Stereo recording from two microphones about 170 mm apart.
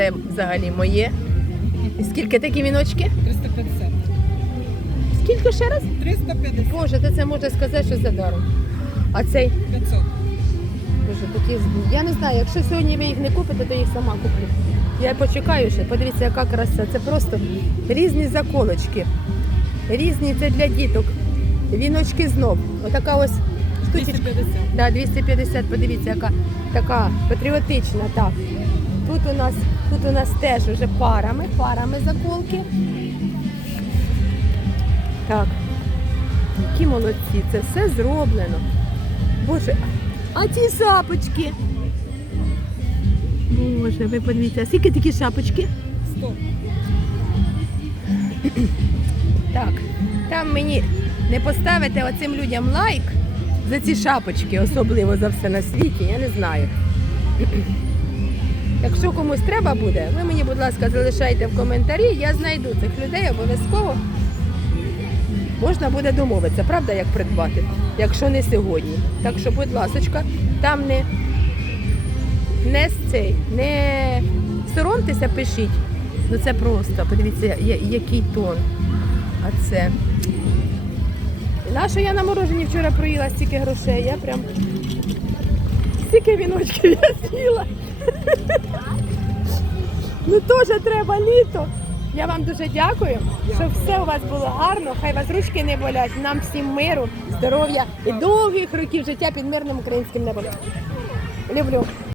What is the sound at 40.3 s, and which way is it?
Speech, 25° left (ahead or behind).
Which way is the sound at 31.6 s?
25° left (ahead or behind).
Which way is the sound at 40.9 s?
20° left (ahead or behind).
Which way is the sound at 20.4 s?
10° right (ahead or behind).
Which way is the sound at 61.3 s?
5° right (ahead or behind).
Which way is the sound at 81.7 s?
Centre (ahead or behind).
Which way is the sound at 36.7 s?
10° right (ahead or behind).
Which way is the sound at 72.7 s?
5° right (ahead or behind).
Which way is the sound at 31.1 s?
5° left (ahead or behind).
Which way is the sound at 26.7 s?
10° right (ahead or behind).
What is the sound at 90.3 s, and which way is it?
Speech, 15° right (ahead or behind).